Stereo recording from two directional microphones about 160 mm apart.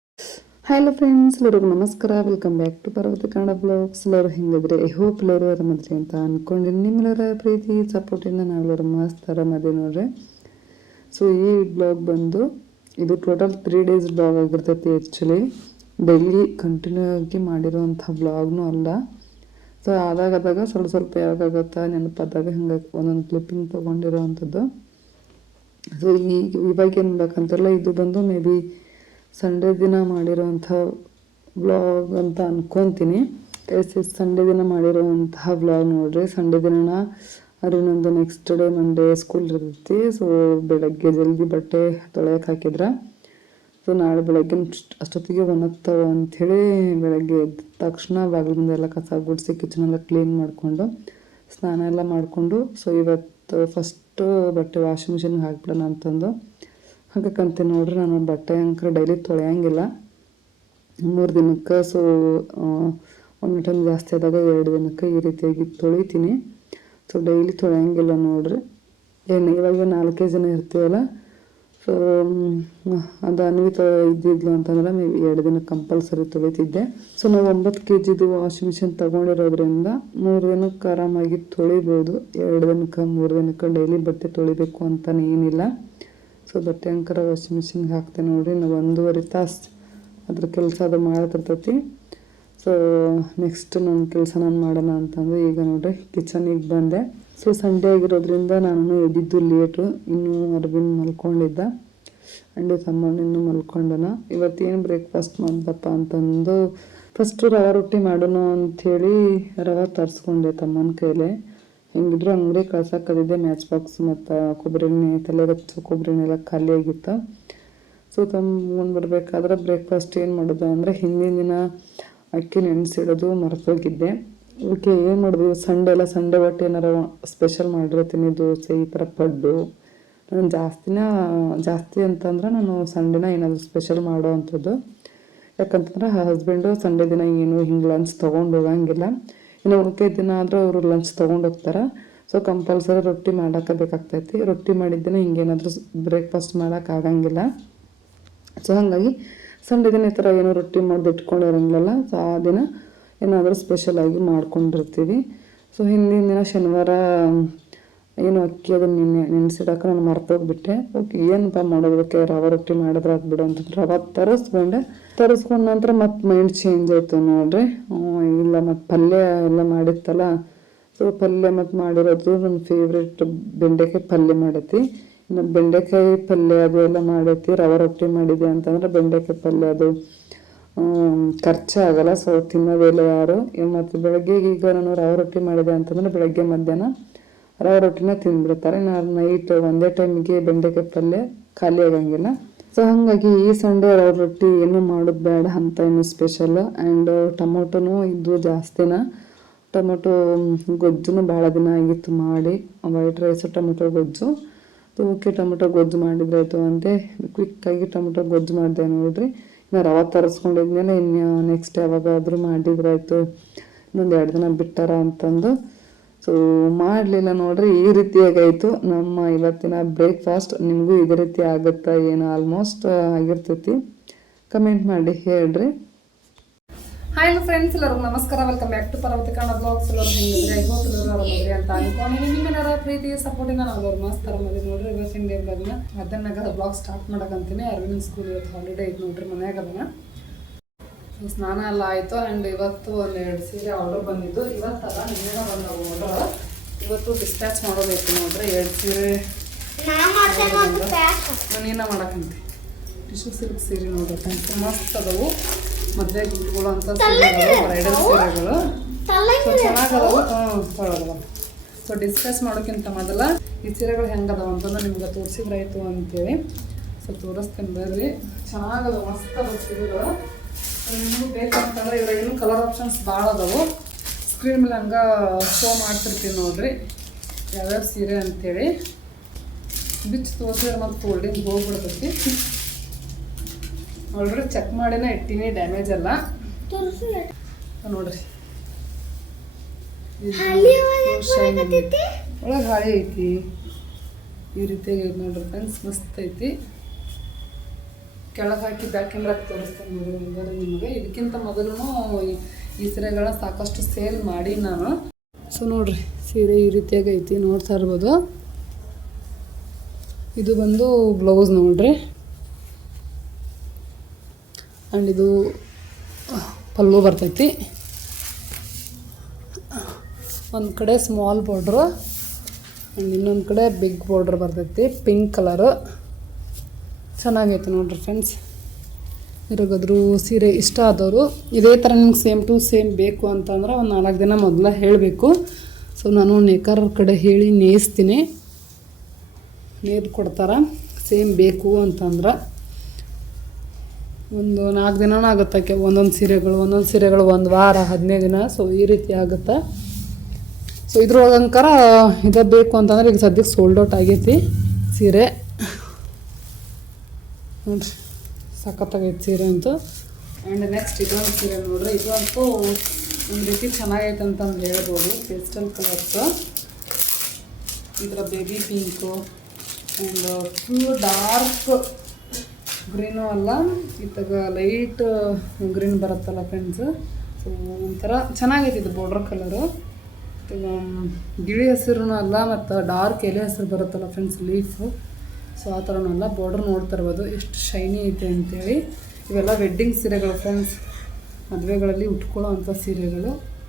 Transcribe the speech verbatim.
Hello friends, ಎಲ್ಲರಿಗೂ ನಮಸ್ಕಾರ. Welcome back to Parvati Kannada blogs. ಎಲ್ಲರೂ ಹೆಂಗಿದ್ರೆ ಐ ಹೋಪ್ ಎಲ್ಲರೂ ಆರಾಮದ್ರಿ ಅಂತ ಅಂದ್ಕೊಂಡಿನಿ. ನಿಮ್ಮೆಲ್ಲರ ಪ್ರೀತಿ ಸಪೋರ್ಟಿಂದ ನಾವೆಲ್ಲರೂ ಮಸ್ತ್ ಆರಾಮದಿ ನೋಡ್ರಿ. ಸೊ ಈ ಬ್ಲಾಗ್ ಬಂದು ಇದು ಟೋಟಲ್ ತ್ರೀ ಡೇಸ್ ಬ್ಲಾಗ್ ಆಗಿರ್ತೈತಿ. ಆ್ಯಕ್ಚುಲಿ ಡೈಲಿ ಕಂಟಿನ್ಯೂ ಆಗಿ ಮಾಡಿರೋವಂಥ ಬ್ಲಾಗ್ನೂ ಅಲ್ಲ. ಸೊ ಆದಾಗದಾಗ ಸ್ವಲ್ಪ ಸ್ವಲ್ಪ ಯಾವಾಗಾಗತ್ತಾ ನೆನಪಾದಾಗ ಹಿಂಗೆ ಒಂದೊಂದು ಕ್ಲಿಪ್ಪಿಂಗ್ ತೊಗೊಂಡಿರೋ ಅಂಥದ್ದು. ಸೊ ಈಗ ಇವಾಗ ಏನು ಬೇಕಂತಾರಲ್ಲ, ಇದು ಬಂದು ಮೇ ಬಿ ಸಂಡೇ ದಿನ ಮಾಡಿರೋವಂಥ ವ್ಲಾಗ್ ಅಂತ ಅನ್ಕೊತೀನಿ. ಎಸ್ ಎಸ್ ಸಂಡೇ ದಿನ ಮಾಡಿರೋವಂತಹ ವ್ಲಾಗ್ ನೋಡ್ರಿ. ಸಂಡೇ ದಿನ ಅದ್ರ ಇನ್ನೊಂದು ನೆಕ್ಸ್ಟ್ ಡೇ ಮಂಡೇ ಸ್ಕೂಲ್ ಇರ್ತೈತಿ. ಸೊ ಬೆಳಗ್ಗೆ ಜಲ್ದಿ ಬಟ್ಟೆ ತೊಳೆಯೋಕೆ ಹಾಕಿದ್ರ. ಸೊ ನಾಳೆ ಬೆಳಗ್ಗೆ ಅಷ್ಟೊತ್ತಿಗೆ ಒಣಗ್ತಾವ ಅಂಥೇಳಿ ಬೆಳಗ್ಗೆ ಎದ್ದ ತಕ್ಷಣ ಬಾಗಿಲು ಮುಂದೆ ಎಲ್ಲ ಕಸ ಗುಡಿಸಿ ಕಿಚನೆಲ್ಲ ಕ್ಲೀನ್ ಮಾಡಿಕೊಂಡು ಸ್ನಾನ ಎಲ್ಲ ಮಾಡಿಕೊಂಡು ಸೊ ಇವತ್ತು ಫಸ್ಟು ಬಟ್ಟೆ ವಾಷಿಂಗ್ ಮಿಷಿನ್ಗೆ ಹಾಕ್ಬಿಡೋಣ ಅಂತಂದು ಹಾಕಕ್ಕಂತೆ ನೋಡ್ರಿ. ನಾನು ಬಟ್ಟೆ ಅಂಕರ ಡೈಲಿ ತೊಳೆಯಂಗಿಲ್ಲ, ಮೂರು ದಿನಕ್ಕೆ. ಸೊ ಒಂದು ಟೈಮ್ ಜಾಸ್ತಿ ಆದಾಗ ಎರಡು ದಿನಕ್ಕೆ ಈ ರೀತಿಯಾಗಿ ತೊಳಿತೀನಿ. ಸೊ ಡೈಲಿ ತೊಳೆಯಂಗಿಲ್ಲ ನೋಡ್ರಿ. ಏನು ಇವಾಗ ನಾಲ್ಕೈದು ಜನ ಇರ್ತೀವಲ್ಲ, ಸೊ ಅದು ಅನ್ವಿತ ಇದ್ದಿದ್ಲು ಅಂತಂದ್ರೆ ಮೇ ಬಿ ಎರಡು ದಿನಕ್ಕೆ ಕಂಪಲ್ಸರಿ ತೊಳಿತಿದ್ದೆ. ಸೊ ನಾವು ಒಂಬತ್ತು ಕೆ ಜಿದು ವಾಷಿಂಗ್ ಮಿಷಿನ್ ತೊಗೊಂಡಿರೋದ್ರಿಂದ ಮೂರು ದಿನಕ್ಕೆ ಆರಾಮಾಗಿ ತೊಳಿಬೋದು. ಎರಡು ದಿನಕ್ಕೆ ಮೂರು ದಿನಕ್ಕೆ ಡೈಲಿ ಬಟ್ಟೆ ತೊಳಿಬೇಕು ಅಂತಲೇ ಏನಿಲ್ಲ. ಸೊ ಬಟ್ಟೆ ಅಂಕರ ವಾಷಿಂಗ್ ಮಿಷಿನ್ಗೆ ಹಾಕ್ತೇನೆ ನೋಡಿರಿ. ನಾವು ಒಂದೂವರೆ ತಾಸು ಅದ್ರ ಕೆಲಸ ಅದು ಮಾಡತ್ತಿರ್ತೈತಿ. ಸೊ ನೆಕ್ಸ್ಟ್ ನನ್ನ ಕೆಲಸ ನಾನು ಮಾಡೋಣ ಅಂತಂದು ಈಗ ನೋಡಿರಿ ಕಿಚನಿಗೆ ಬಂದೆ. ಸೊ ಸಂಡೇ ಆಗಿರೋದ್ರಿಂದ ನಾನು ಎದ್ದಿದ್ದು ಲೇಟು. ಇನ್ನೂ ಅರವಿಂದ್ ಮಲ್ಕೊಂಡಿದ್ದ, ಅಂಡ್ ತಮ್ಮನ ಇನ್ನೂ ಮಲ್ಕೊಂಡನ. ಇವತ್ತೇನು ಬ್ರೇಕ್ಫಾಸ್ಟ್ ಮಾಡ್ದಪ್ಪ ಅಂತಂದು ಫಸ್ಟು ರವೆ ರೊಟ್ಟಿ ಮಾಡೋಣ ಅಂಥೇಳಿ ರವೆ ತರಿಸ್ಕೊಂಡೆ ತಮ್ಮನ ಕೈಲೇ. ಹೆಂಗಿದ್ರು ಅಂಗಡಿ ಕಳ್ಸಕ್ಕದಿದ್ದೆ. ಮ್ಯಾಚ್ ಬಾಕ್ಸ್ ಮತ್ತು ಕೊಬ್ಬರಿ ಎಣ್ಣೆ ತಲೆ ಹಚ್ಚು ಕೊಬ್ಬರಿ ಎಣ್ಣೆ ಎಲ್ಲ ಖಾಲಿ ಆಗಿತ್ತು. ಸೊ ತಗೊಂಡು ಬರಬೇಕಾದ್ರೆ ಬ್ರೇಕ್ಫಾಸ್ಟ್ ಏನು ಮಾಡೋದು ಅಂದರೆ ಹಿಂದಿನ ದಿನ ಅಕ್ಕಿ ನೆನೆಸಿಡೋದು ಮರೆತೋಗಿದ್ದೆ. ಓಕೆ ಏನು ಮಾಡೋದು, ಸಂಡೇ ಎಲ್ಲ ಸಂಡೇ ಒಟ್ಟು ಏನಾರ ಸ್ಪೆಷಲ್ ಮಾಡಿರ್ತೀನಿ, ದೋಸೆ ಈ ಥರ ಪಡ್ಡು. ನಾನು ಜಾಸ್ತಿನ ಜಾಸ್ತಿ ಅಂತಂದ್ರೆ ನಾನು ಸಂಡೇನ ಏನಾದರೂ ಸ್ಪೆಷಲ್ ಮಾಡೋ ಅಂಥದ್ದು. ಯಾಕಂತಂದ್ರೆ ಹಸ್ಬೆಂಡು ಸಂಡೇ ದಿನ ಏನು ಹಿಂಗೆ ಲಂಚ್ ತೊಗೊಂಡು ಹೋಗಂಗಿಲ್ಲ. ಇನ್ನು ಉಳ್ಕೈದು ದಿನ ಆದರೂ ಅವರು ಲಂಚ್ ತೊಗೊಂಡು ಹೋಗ್ತಾರೆ. ಸೊ ಕಂಪಲ್ಸರಿ ರೊಟ್ಟಿ ಮಾಡೋಕೆ ಬೇಕಾಗ್ತೈತಿ. ರೊಟ್ಟಿ ಮಾಡಿದ್ದೇನೆ ಹಿಂಗೇನಾದರೂ ಬ್ರೇಕ್ಫಾಸ್ಟ್ ಮಾಡೋಕೆ ಆಗಂಗಿಲ್ಲ. ಸೊ ಹಾಗಾಗಿ ಸಂಡೇ ದಿನ ಈ ಥರ ಏನೋ ರೊಟ್ಟಿ ಮಾಡಿ ಇಟ್ಕೊಂಡಿರಂಗಿಲ್ಲ. ಸೊ ಆ ದಿನ ಏನಾದರೂ ಸ್ಪೆಷಲಾಗಿ ಮಾಡ್ಕೊಂಡಿರ್ತೀವಿ. ಸೊ ಹಿಂದಿನ ದಿನ ಶನಿವಾರ ಏನು ಅಕ್ಕಿ ಅದನ್ನು ನೆನೆ ನೆನೆಸಿಡಕ್ಕೆ ನಾನು ಮರ್ತೋಗ್ಬಿಟ್ಟೆ. ಓಕೆ ಏನಪ್ಪ ಮಾಡೋದಕ್ಕೆ ರವೆ ರೊಟ್ಟಿ ಮಾಡಿದ್ರೆ ಆಗ್ಬಿಡು ಅಂತಂದ್ರೆ ರವೆ ತರಿಸ್ಕೊಂಡೆ. ತರಿಸ್ಕೊಂಡ ನಂತರ ಮತ್ತೆ ಮೈಂಡ್ ಚೇಂಜ್ ಆಯಿತು ನೋಡ್ರಿ. ಇಲ್ಲ ಮತ್ತು ಪಲ್ಯ ಎಲ್ಲ ಮಾಡಿತ್ತಲ್ಲ. ಸೊ ಪಲ್ಯ ಮತ್ತು ಮಾಡಿರೋದು ನನ್ನ ಫೇವ್ರೆಟ್ ಬೆಂಡೆಕಾಯಿ ಪಲ್ಯ ಮಾಡೈತಿ. ಇನ್ನು ಬೆಂಡೆಕಾಯಿ ಪಲ್ಯ ಅದು ಎಲ್ಲ ಮಾಡೈತಿ. ರವೆ ರೊಟ್ಟಿ ಮಾಡಿದೆ ಅಂತಂದ್ರೆ ಬೆಂಡೆಕಾಯಿ ಪಲ್ಯ ಅದು ಖರ್ಚಾಗಲ್ಲ. ಸೊ ತಿನ್ನೋದಿಲ್ಲ ಯಾರು. ಮತ್ತು ಬೆಳಗ್ಗೆ ಈಗ ನಾನು ರವೆ ರೊಟ್ಟಿ ಮಾಡಿದೆ ಅಂತಂದ್ರೆ ಬೆಳಗ್ಗೆ ಮಧ್ಯಾಹ್ನ ರವೆ ರೊಟ್ಟಿನ ತಿಂದ್ಬಿಡ್ತಾರೆ. ನಾನು ನೈಟ್ ಒಂದೇ ಟೈಮಿಗೆ ಬೆಂಡೆಕಾಯಿ ಪಲ್ಯ ಖಾಲಿ ಆಗಂಗಿಲ್ಲ. ಸೊ ಹಾಗಾಗಿ ಈ ಸಂಡೇ ರವೆ ರೊಟ್ಟಿ ಏನು ಮಾಡೋದು ಬೇಡ ಅಂತ ಏನು ಸ್ಪೆಷಲ್. ಆ್ಯಂಡ್ ಟೊಮೊಟೊನೂ ಇದ್ದು ಜಾಸ್ತಿನ ಟೊಮೊಟೊ ಗೊಜ್ಜುನು ಭಾಳ ದಿನ ಆಗಿತ್ತು ಮಾಡಿ. ವೈಟ್ ರೈಸು ಟೊಮೊಟೊ ಗೊಜ್ಜು. ಸೊ ಓಕೆ ಟೊಮೊಟೊ ಗೊಜ್ಜು ಮಾಡಿದ್ರೆ ಆಯಿತು ಅಂತೆ ಕ್ವಿಕ್ಕಾಗಿ ಟೊಮೊಟೊ ಗೊಜ್ಜು ಮಾಡಿದೆ ನೋಡ್ರಿ. ಇನ್ನು ರವೆ ತರಿಸ್ಕೊಂಡಿದ್ಮೇಲೆ ಇನ್ನು ನೆಕ್ಸ್ಟ್ ಯಾವಾಗಾದರೂ ಮಾಡಿದ್ರೆ ಆಯಿತು ಇನ್ನೊಂದು ಎರಡು ದಿನ ಬಿಟ್ಟಾರ ಅಂತಂದು ಸೊ ಮಾಡಲಿಲ್ಲ ನೋಡ್ರಿ. ಈ ರೀತಿಯಾಗಾಯಿತು ನಮ್ಮ ಇವತ್ತಿನ ಬ್ರೇಕ್ಫಾಸ್ಟ್. ನಿಮಗೂ ಇದೇ ರೀತಿ ಆಗುತ್ತಾ ಏನು? ಆಲ್ಮೋಸ್ಟ್ ಆಗಿರ್ತೈತಿ. ಕಮೆಂಟ್ ಮಾಡಿ ಹೇಳ್ರಿ. ಹಾಯ್ ಫ್ರೆಂಡ್ಸ್, ಎಲ್ಲರಿಗೂ ನಮಸ್ಕಾರ. ವೆಲ್ಕಮ್ ಬ್ಯಾಕ್ ಟು ಪರ್ವತ ಕನ್ನಡ ಬ್ಲಾಗ್ಸ್. ಎಲ್ಲರೂ ಹೆಂಗಿದ್ರೆ ಐ ಹೋಪ್ ಎಲ್ಲರೂ ಆರಾಮಿದ್ರಿ ಅಂತ ಅನ್ಕೊಂಡು ನಿಮ್ಮೆಲ್ಲರ ಪ್ರೀತಿ ಸಪೋರ್ಟಿಂದ ನಾವು ಅವ್ರು ಮಸ್ತ್ ಆರಾಮದಿ ನೋಡ್ರಿ. ಇವತ್ತಿನ day ಬ್ಲಾಗ್ನ ಮಧ್ಯಾಹ್ನಾಗ blog start ಮಾಡಕಂತೀನಿ. Arvind school ಇವತ್ತು ಹಾಲಿಡೇ ಐತೆ ನೋಡ್ರಿ ಮನ್ಯಾಗ. ಅದನ್ನ ಸ್ನಾನ ಎಲ್ಲ ಆಯಿತು. ಆ್ಯಂಡ್ ಇವತ್ತು ಒಂದೆರಡು ಸೀರೆ ಆರ್ಡರ್ ಬಂದಿದ್ದು. ಇವತ್ತಲ್ಲ ನಿನ್ನೆ ಬಂದವು ಆರ್ಡರ್. ಇವತ್ತು ಡಿಸ್ಪ್ಯಾಚ್ ಮಾಡೋಬೇಕು ನೋಡ್ರಿ. ಎರಡು ಸೀರೆ ನೀನ ಮಾಡಕಂತಿ. ಟಿಶ್ಯೂ ಸಿಲ್ಕ್ ಸೀರೆ ನೋಡ್ರಿ ಮಸ್ತ್ ಅದವು. ಮದುವೆ ಗಿಫ್ಟ್ಗಳು ಅಂತ ಸೀರೆಗಳು, ಬ್ರೈಡಲ್ ಸೀರೆಗಳು ಸೊ ಚೆನ್ನಾಗದವು. ಹ್ಞೂ ತೊಗೊಳದವ. ಸೊ ಡಿಸ್ಕಸ್ ಮಾಡೋಕ್ಕಿಂತ ಮೊದಲ ಈ ಸೀರೆಗಳು ಹೆಂಗದವ ಅಂತಂದ್ರೆ ನಿಮ್ಗೆ ತೋರಿಸಿದ್ರಾಯ್ತು ಅಂತೇಳಿ ಸೊ ತೋರಿಸ್ತೀನಿ ಬರ್ರಿ. ಚೆನ್ನಾಗದವು, ಮಸ್ತ್ ಅದಾವ ಸೀರೆಗಳು. ನಿಮಗೂ ಬೇಕಂತಂದ್ರೆ ಇವಾಗ ಇನ್ನೂ ಕಲರ್ ಆಪ್ಷನ್ಸ್ ಭಾಳ ಅದಾವು. ಸ್ಕ್ರೀನ್ ಮೇಲೆ ಹಂಗೆ ಶೋ ಮಾಡ್ತಿರ್ತೀವಿ ನೋಡ್ರಿ ಯಾವ್ಯಾವ ಸೀರೆ ಅಂತೇಳಿ. ಬಿಚ್ಚು ತೋರಿಸಿದ್ರೆ ಮತ್ತು ಫೋಲ್ಡಿಂಗ್ ಹೋಗ್ಬಿಡ್ತೈತಿ. ಆಲ್ರೆಡಿ ಚೆಕ್ ಮಾಡಿನ ಇಟ್ಟೀನಿ, ಡ್ಯಾಮೇಜ್ ಅಲ್ಲ ನೋಡ್ರಿ. ಒಳಗೆ ಹಾಳಿ ಐತಿ. ಈ ರೀತಿಯಾಗಿ ಐತಿ ನೋಡ್ರಿ ಫ್ರೆಂಡ್ಸ್, ಮಸ್ತ್ ಐತಿ. ಕೆಳಗೆ ಹಾಕಿ ಬ್ಯಾಕ್ ಕ್ಯಾಮ್ರಾಗೆ ತೋರಿಸ್ತೀನಿ ನೋಡ್ರಿ ನಿಮಗೆ. ಇದಕ್ಕಿಂತ ಮೊದಲು ಈ ಸೀರೆಗಳನ್ನ ಸಾಕಷ್ಟು ಸೇಲ್ ಮಾಡಿ ನಾನು. ಸೊ ನೋಡ್ರಿ ಸೀರೆ ಈ ರೀತಿಯಾಗಿ ಐತಿ, ನೋಡ್ತಾ ಇರ್ಬೋದು. ಇದು ಬಂದು ಬ್ಲೌಸ್ ನೋಡ್ರಿ. ಆ್ಯಂಡ್ ಇದು ಪಲ್ಲು ಬರ್ತೈತಿ. ಒಂದು ಕಡೆ ಸ್ಮಾಲ್ ಬಾರ್ಡ್ರು ಆ್ಯಂಡ್ ಇನ್ನೊಂದು ಕಡೆ ಬಿಗ್ ಬಾರ್ಡ್ರ್ ಬರ್ತೈತಿ. ಪಿಂಕ್ ಕಲರು ಚೆನ್ನಾಗೈತೆ ನೋಡ್ರಿ ಫ್ರೆಂಡ್ಸ್. ಇರೋಗಾದ್ರೂ ಸೀರೆ ಇಷ್ಟ ಆದವರು ಇದೇ ಥರ ನಿಮ್ಗೆ ಸೇಮ್ ಟು ಸೇಮ್ ಬೇಕು ಅಂತಂದ್ರೆ ಒಂದು ನಾಲ್ಕು ದಿನ ಮೊದಲ ಹೇಳಬೇಕು. ಸೊ ನಾನು ನೇಕಾರರ ಕಡೆ ಹೇಳಿ ನೇಯಿಸ್ತೀನಿ, ನೇಯ್ದು ಕೊಡ್ತಾರೆ ಸೇಮ್ ಬೇಕು ಅಂತಂದ್ರೆ. ಒಂದು ನಾಲ್ಕು ದಿನನೂ ಆಗುತ್ತೆ ಒಂದೊಂದು ಸೀರೆಗಳು ಒಂದೊಂದು ಸೀರೆಗಳು ಒಂದು ವಾರ ಹದಿನೈದು ದಿನ ಸೊ ಈ ರೀತಿ ಆಗುತ್ತೆ. ಸೊ ಇದ್ರೊಳಗಂಕರ ಇದು ಬೇಕು ಅಂತಂದ್ರೆ ಈಗ ಸದ್ಯಕ್ಕೆ ಸೋಲ್ಡ್ ಔಟ್ ಆಗೈತಿ ಸೀರೆ ನೋಡ್ರಿ. ಸಖತ್ತಾಗೈತೆ ಸೀರೆ ಅಂತೂ. ಆ್ಯಂಡ್ ನೆಕ್ಸ್ಟ್ ಇದೊಂದು ಸೀರೆ ನೋಡ್ರಿ. ಇದು ಅಂತೂ ಒಂದು ರೀತಿ ಚೆನ್ನಾಗೈತೆ ಅಂತಂದು ಹೇಳ್ಬೋದು. ಪೇಸ್ಟಲ್ ಕಲರ್ಸು, ಇದರ baby pink and full dark green ಅಲ್ಲ, ಇತ್ತಾಗ ಲೈಟ್ ಗ್ರೀನ್ ಬರುತ್ತಲ್ಲ ಫ್ರೆಂಡ್ಸ್. ಸೊ ಒಂಥರ ಚೆನ್ನಾಗೈತೆ ಇದು ಬಾರ್ಡರ್ ಕಲರು. ಗಿಳಿ ಹಸಿರು ಅಲ್ಲ ಮತ್ತು ಡಾರ್ಕ್ ಎಲೆ ಹಸಿರು ಬರುತ್ತಲ್ಲ ಫ್ರೆಂಡ್ಸ್, ಲೀಫು. ಸೊ ಆ ಥರನೂ ಅಲ್ಲ. ಬಾರ್ಡರ್ ನೋಡ್ತಾ ಇರ್ಬೋದು ಎಷ್ಟು ಶೈನಿ ಐತೆ ಅಂತೇಳಿ. ಇವೆಲ್ಲ ವೆಡ್ಡಿಂಗ್ ಸೀರೆಗಳು ಫ್ರೆಂಡ್ಸ್, ಮದುವೆಗಳಲ್ಲಿ ಉಟ್ಕೊಳ್ಳೋ ಅಂಥ ಸೀರೆಗಳು.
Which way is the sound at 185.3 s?
15° right (ahead or behind).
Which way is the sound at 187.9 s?
15° right (ahead or behind).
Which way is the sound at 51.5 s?
15° right (ahead or behind).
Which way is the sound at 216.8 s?
15° right (ahead or behind).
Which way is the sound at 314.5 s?
30° right (ahead or behind).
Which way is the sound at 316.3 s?
25° right (ahead or behind).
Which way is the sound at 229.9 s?
30° left (ahead or behind).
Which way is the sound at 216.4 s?
Centre (ahead or behind).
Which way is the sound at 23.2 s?
15° right (ahead or behind).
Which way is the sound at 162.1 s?
15° right (ahead or behind).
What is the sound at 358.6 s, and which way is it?
A woman's voice, 35° right (ahead or behind).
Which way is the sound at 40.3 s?
5° right (ahead or behind).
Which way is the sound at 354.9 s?
10° right (ahead or behind).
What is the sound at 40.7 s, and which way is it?
Speech, 15° right (ahead or behind).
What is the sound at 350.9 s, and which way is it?
Speech, 25° right (ahead or behind).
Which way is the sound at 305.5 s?
35° right (ahead or behind).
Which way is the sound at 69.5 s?
15° right (ahead or behind).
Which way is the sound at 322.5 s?
90° right.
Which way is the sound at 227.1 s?
Centre (ahead or behind).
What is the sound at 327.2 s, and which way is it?
Speech, 15° right (ahead or behind).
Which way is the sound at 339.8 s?
55° right (ahead or behind).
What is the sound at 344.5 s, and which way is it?
Speech, 60° right (ahead or behind).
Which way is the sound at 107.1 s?
15° right (ahead or behind).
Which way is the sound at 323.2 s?
25° right (ahead or behind).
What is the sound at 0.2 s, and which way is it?
Speech, 20° right (ahead or behind).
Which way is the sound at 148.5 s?
20° right (ahead or behind).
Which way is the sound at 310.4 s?
30° right (ahead or behind).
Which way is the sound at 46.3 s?
15° right (ahead or behind).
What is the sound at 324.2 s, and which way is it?
Speech, 20° right (ahead or behind).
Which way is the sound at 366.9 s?
15° left (ahead or behind).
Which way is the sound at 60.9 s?
15° right (ahead or behind).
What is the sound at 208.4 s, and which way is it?
A woman's voice, 15° right (ahead or behind).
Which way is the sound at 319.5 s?
10° right (ahead or behind).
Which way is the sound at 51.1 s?
15° right (ahead or behind).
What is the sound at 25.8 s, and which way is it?
Speech, 15° right (ahead or behind).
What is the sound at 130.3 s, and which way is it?
Speech, 15° right (ahead or behind).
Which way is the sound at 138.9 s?
15° right (ahead or behind).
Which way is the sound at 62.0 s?
5° right (ahead or behind).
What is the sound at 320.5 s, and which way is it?
Speech, 30° right (ahead or behind).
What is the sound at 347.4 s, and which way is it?
Speech, 20° right (ahead or behind).